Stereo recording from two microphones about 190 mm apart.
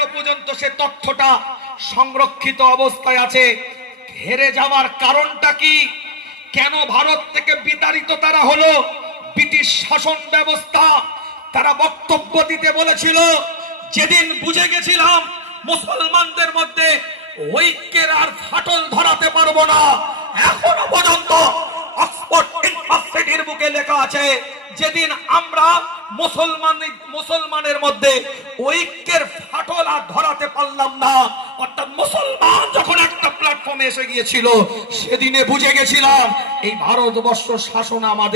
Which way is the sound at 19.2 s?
25° right (ahead or behind).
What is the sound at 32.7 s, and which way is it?
A man's voice, 40° right (ahead or behind).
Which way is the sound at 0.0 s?
65° right (ahead or behind).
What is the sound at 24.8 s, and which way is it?
A man's voice, centre (ahead or behind).